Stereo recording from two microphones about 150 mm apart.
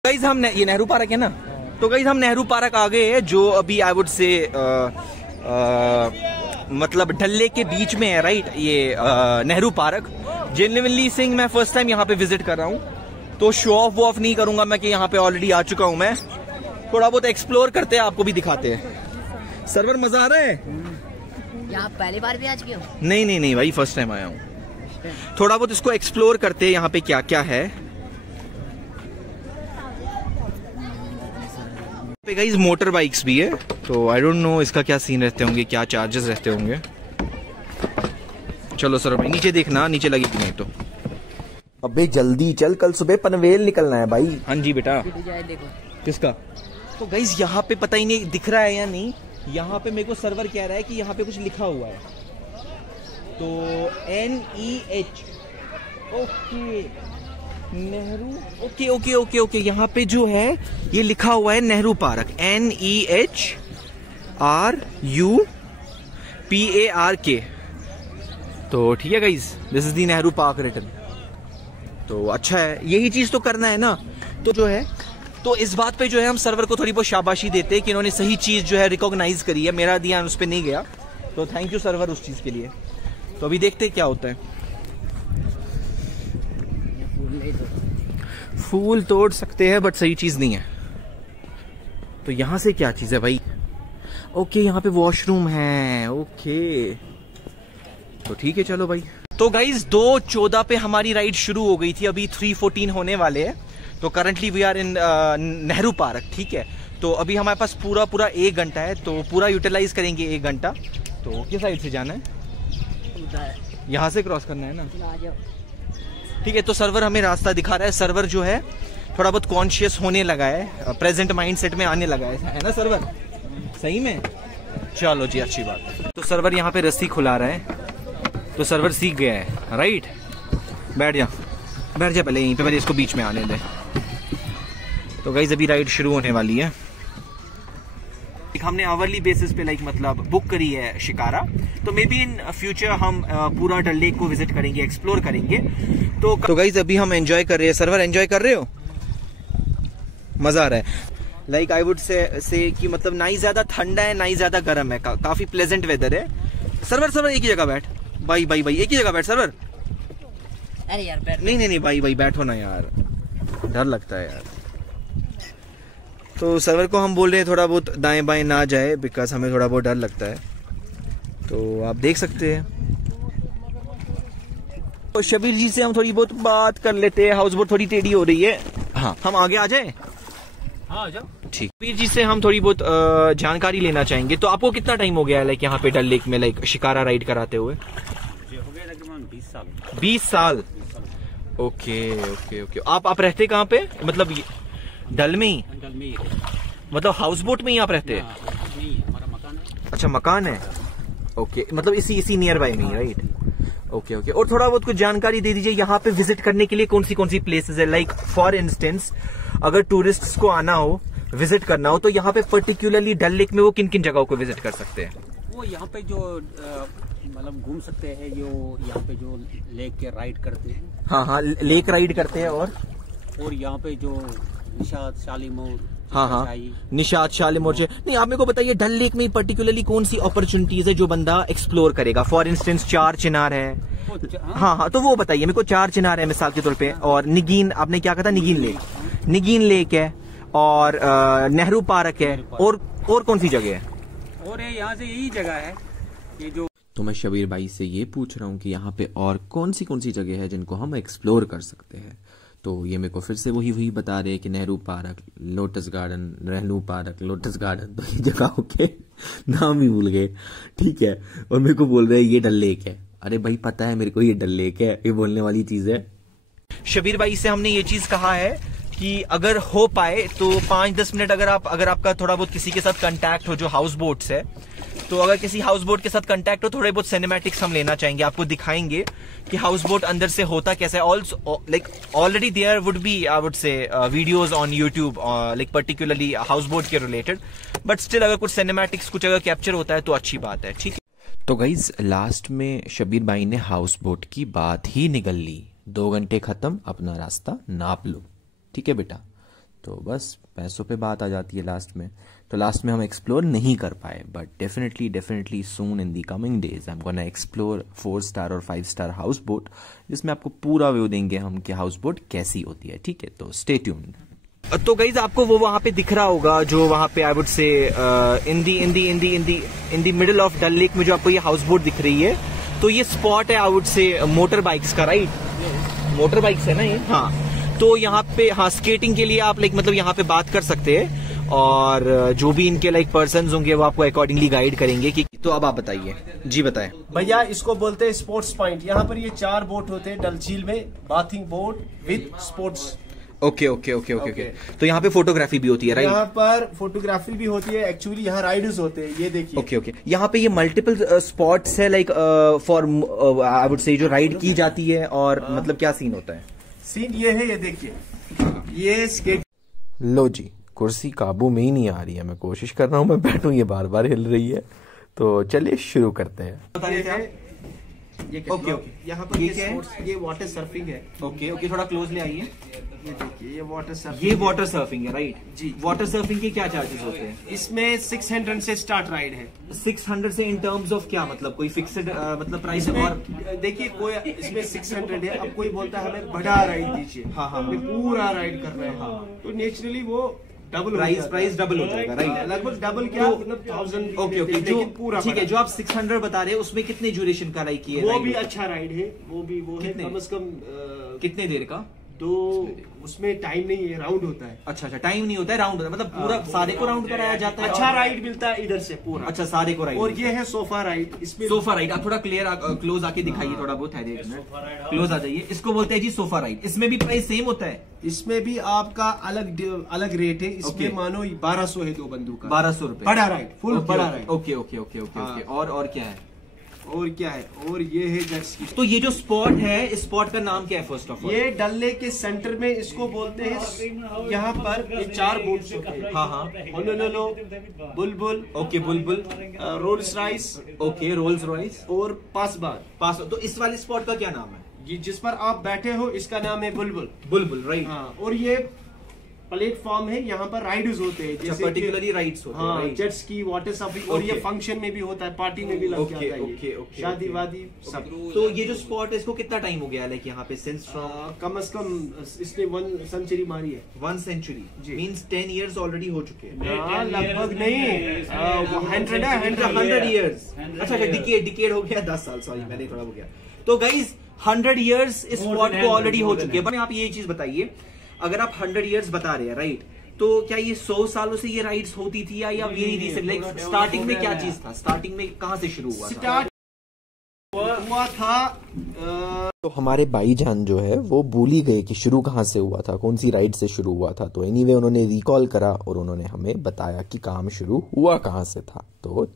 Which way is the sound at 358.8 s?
5° right (ahead or behind).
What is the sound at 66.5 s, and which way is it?
Speech, 15° left (ahead or behind).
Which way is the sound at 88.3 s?
20° left (ahead or behind).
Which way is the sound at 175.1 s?
25° left (ahead or behind).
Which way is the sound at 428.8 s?
20° right (ahead or behind).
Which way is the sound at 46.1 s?
90° left.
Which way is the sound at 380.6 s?
20° right (ahead or behind).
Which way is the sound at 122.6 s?
35° left (ahead or behind).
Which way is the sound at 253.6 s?
45° left (ahead or behind).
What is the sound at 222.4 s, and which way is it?
Speech, centre (ahead or behind).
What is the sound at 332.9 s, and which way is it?
Speech, 10° right (ahead or behind).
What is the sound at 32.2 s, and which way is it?
Speech, 5° left (ahead or behind).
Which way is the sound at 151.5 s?
20° left (ahead or behind).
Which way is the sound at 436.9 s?
5° right (ahead or behind).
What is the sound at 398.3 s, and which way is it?
A man's voice, 10° left (ahead or behind).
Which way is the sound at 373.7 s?
5° right (ahead or behind).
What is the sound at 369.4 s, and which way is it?
Speech, 20° right (ahead or behind).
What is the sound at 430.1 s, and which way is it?
A man's voice, 25° right (ahead or behind).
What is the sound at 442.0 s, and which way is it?
Speech, 5° left (ahead or behind).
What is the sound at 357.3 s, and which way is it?
Speech, 15° left (ahead or behind).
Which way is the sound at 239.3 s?
Centre (ahead or behind).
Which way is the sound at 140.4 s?
Centre (ahead or behind).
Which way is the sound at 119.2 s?
Centre (ahead or behind).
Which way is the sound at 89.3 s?
10° left (ahead or behind).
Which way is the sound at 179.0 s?
15° left (ahead or behind).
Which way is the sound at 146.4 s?
5° left (ahead or behind).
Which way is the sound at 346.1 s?
35° left (ahead or behind).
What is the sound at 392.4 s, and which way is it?
A man's voice, 5° right (ahead or behind).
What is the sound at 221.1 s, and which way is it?
Speech, 25° right (ahead or behind).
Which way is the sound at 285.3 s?
10° left (ahead or behind).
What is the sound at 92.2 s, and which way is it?
Speech, 10° left (ahead or behind).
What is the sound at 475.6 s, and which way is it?
A man's voice, 15° right (ahead or behind).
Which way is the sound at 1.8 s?
5° left (ahead or behind).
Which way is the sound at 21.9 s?
40° left (ahead or behind).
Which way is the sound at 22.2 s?
30° left (ahead or behind).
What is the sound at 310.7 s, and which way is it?
Speech, 10° left (ahead or behind).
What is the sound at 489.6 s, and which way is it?
Speech, 40° left (ahead or behind).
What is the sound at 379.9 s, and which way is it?
Speech, 25° right (ahead or behind).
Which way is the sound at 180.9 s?
15° left (ahead or behind).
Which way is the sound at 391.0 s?
20° right (ahead or behind).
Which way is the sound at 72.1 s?
25° left (ahead or behind).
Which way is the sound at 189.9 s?
5° left (ahead or behind).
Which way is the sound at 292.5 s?
50° left (ahead or behind).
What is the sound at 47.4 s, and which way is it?
A man's voice, 25° left (ahead or behind).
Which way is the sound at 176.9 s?
Centre (ahead or behind).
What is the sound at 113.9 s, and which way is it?
Speech, 10° left (ahead or behind).